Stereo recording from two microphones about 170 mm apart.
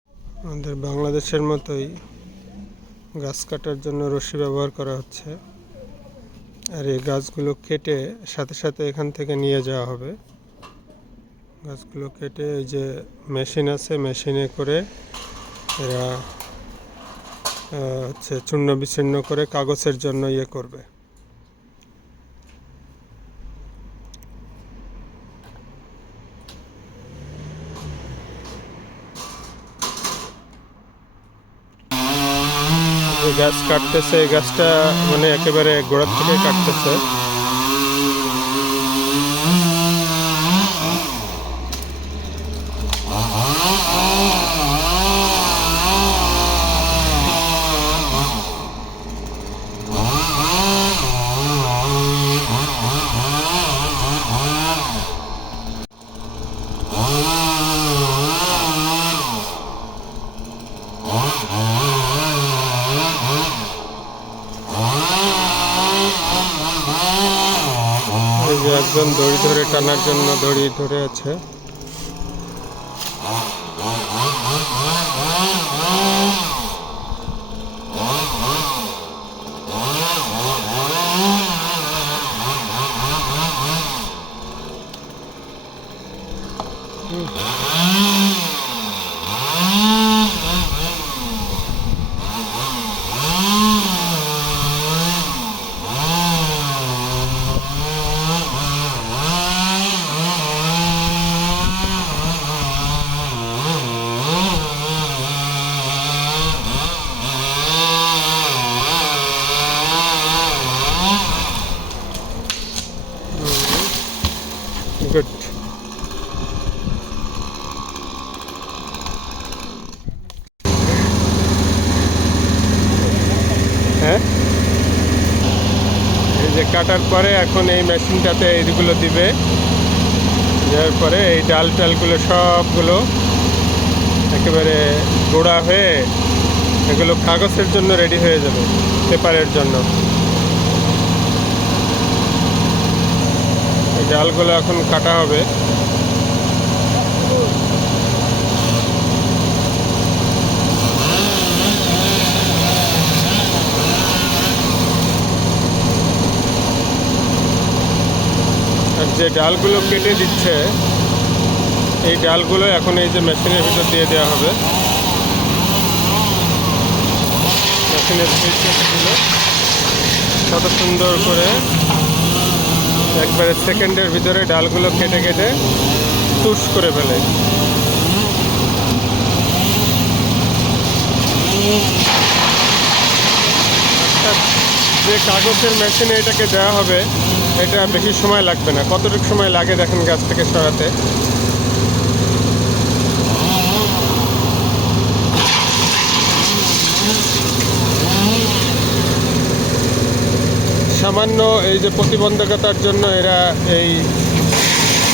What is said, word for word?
আমাদের বাংলাদেশের মতোই গাছ কাটার জন্য রশি ব্যবহার করা হচ্ছে, আর এই গাছগুলো কেটে সাথে সাথে এখান থেকে নিয়ে যাওয়া হবে। গাছগুলো কেটে এই যে মেশিন আছে, মেশিনে করে এরা হচ্ছে চূর্ণ বিচ্ছিন্ন করে কাগজের জন্য ইয়ে করবে। যে গাছ কাটতেছে, এই গাছটা মানে একেবারে গোড়া থেকে কাটতেছে। একজন দড়ি ধরে টানার জন্য দড়ি ধরে আছে। Good. হ্যাঁ, এই যে কাটার পরে এখন এই মেশিনটাতে এইগুলো দিবে, দেওয়ার পরে এই ডাল টালগুলো সবগুলো একেবারে গোড়া হয়ে এগুলো কাগজের জন্য রেডি হয়ে যাবে, পেপারের জন্য। ডালগুলো এখন কাটা হবে। আর যে ডালগুলো কেটে দিচ্ছে, এই ডালগুলো এখন এই যে মেশিনের ভিতর দিয়ে দেওয়া হবে। মেশিনের ভিতরে কত সুন্দর করে একবারে সেকেন্ডের ভিতরে ডালগুলো কেটে কেটে টুস করে ফেলে। যে কাগজের মেশিনে এটাকে দেওয়া হবে, এটা বেশি সময় লাগবে না। কতটুকু সময় লাগে দেখেন গাছ থেকে সরাতে। সামান্য এই যে প্রতিবন্ধকতার জন্য এরা এই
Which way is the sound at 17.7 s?
15° left (ahead or behind).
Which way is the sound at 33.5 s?
Centre (ahead or behind).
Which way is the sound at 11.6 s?
15° left (ahead or behind).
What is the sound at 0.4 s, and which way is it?
Speech, 15° left (ahead or behind).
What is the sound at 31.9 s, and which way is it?
Chainsaw, centre (ahead or behind).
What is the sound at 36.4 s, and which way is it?
Chainsaw, centre (ahead or behind).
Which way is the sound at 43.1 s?
5° right (ahead or behind).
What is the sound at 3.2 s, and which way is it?
Speech, 20° left (ahead or behind).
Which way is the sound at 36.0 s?
Centre (ahead or behind).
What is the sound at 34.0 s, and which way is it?
Speech, 25° left (ahead or behind).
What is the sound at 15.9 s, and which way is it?
Speech, 10° left (ahead or behind).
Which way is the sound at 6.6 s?
15° left (ahead or behind).